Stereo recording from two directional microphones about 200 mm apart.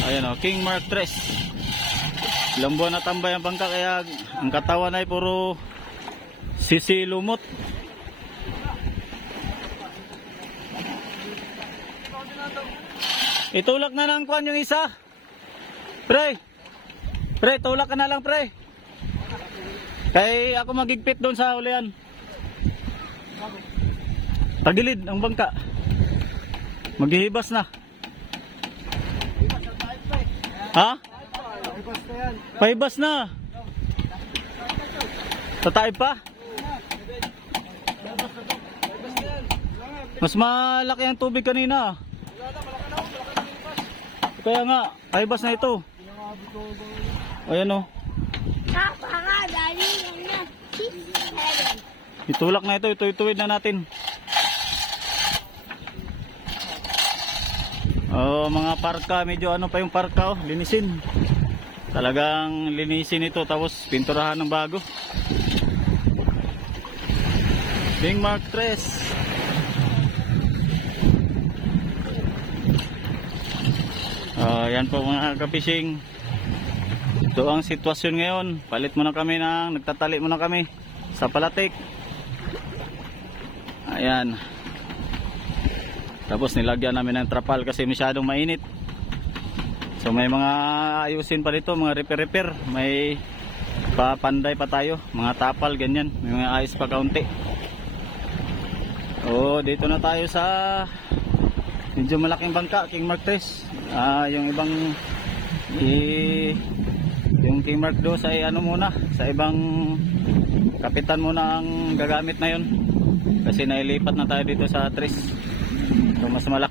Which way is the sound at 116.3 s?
10° left (ahead or behind).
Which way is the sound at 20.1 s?
20° left (ahead or behind).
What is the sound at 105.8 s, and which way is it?
Speech, 15° left (ahead or behind).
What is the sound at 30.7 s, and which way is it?
Speech, centre (ahead or behind).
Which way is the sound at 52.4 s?
15° left (ahead or behind).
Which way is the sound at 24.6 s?
10° left (ahead or behind).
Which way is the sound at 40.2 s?
20° left (ahead or behind).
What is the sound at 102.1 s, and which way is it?
Speech, 15° left (ahead or behind).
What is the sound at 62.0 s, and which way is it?
Speech, centre (ahead or behind).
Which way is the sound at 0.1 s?
Centre (ahead or behind).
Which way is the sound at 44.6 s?
25° left (ahead or behind).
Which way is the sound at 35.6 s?
10° left (ahead or behind).